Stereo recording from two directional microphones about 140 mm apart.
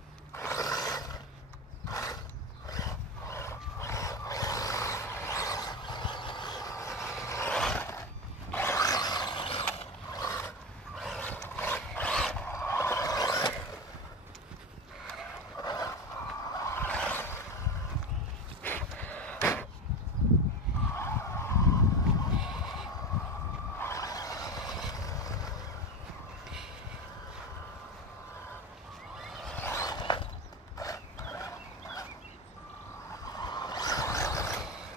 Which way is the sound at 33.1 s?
25° left (ahead or behind).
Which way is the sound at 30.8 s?
25° left (ahead or behind).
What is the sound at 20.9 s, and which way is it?
Vehicle, 20° left (ahead or behind).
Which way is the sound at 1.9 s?
25° left (ahead or behind).